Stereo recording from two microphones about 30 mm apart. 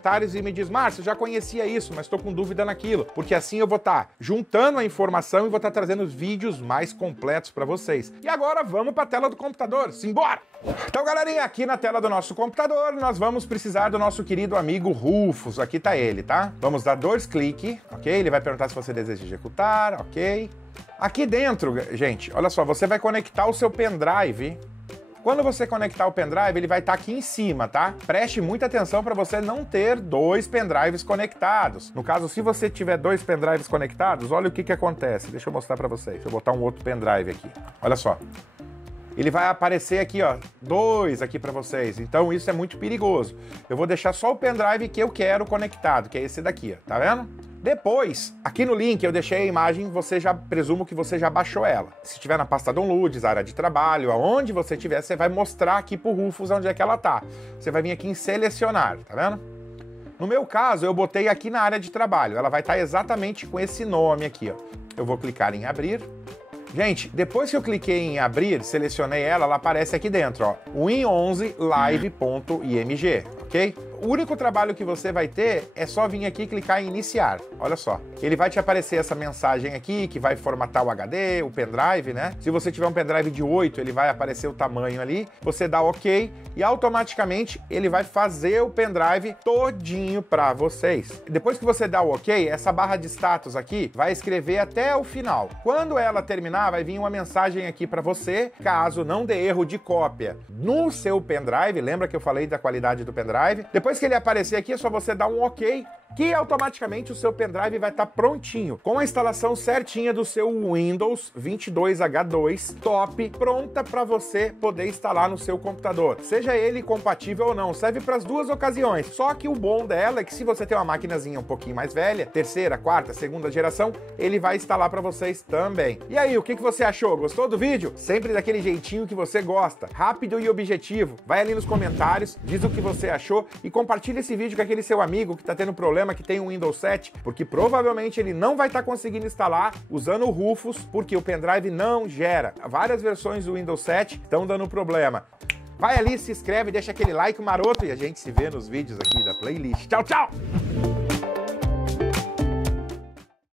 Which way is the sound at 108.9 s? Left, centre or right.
Centre.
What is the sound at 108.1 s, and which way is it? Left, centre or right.
Speech, left.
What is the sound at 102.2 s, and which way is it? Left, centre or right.
Speech, centre.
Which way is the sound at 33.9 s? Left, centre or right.
Right.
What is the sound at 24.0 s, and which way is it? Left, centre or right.
Speech, right.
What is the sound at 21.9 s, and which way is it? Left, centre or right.
Speech, centre.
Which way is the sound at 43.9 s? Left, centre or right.
Centre.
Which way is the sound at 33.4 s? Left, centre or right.
Centre.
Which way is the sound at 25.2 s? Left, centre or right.
Left.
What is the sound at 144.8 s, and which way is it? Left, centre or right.
Speech, centre.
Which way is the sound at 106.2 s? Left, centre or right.
Left.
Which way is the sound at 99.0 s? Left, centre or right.
Centre.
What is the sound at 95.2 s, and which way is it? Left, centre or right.
Speech, centre.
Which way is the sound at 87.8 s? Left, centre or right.
Centre.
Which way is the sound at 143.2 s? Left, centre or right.
Centre.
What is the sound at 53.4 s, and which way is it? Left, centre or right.
Speech, centre.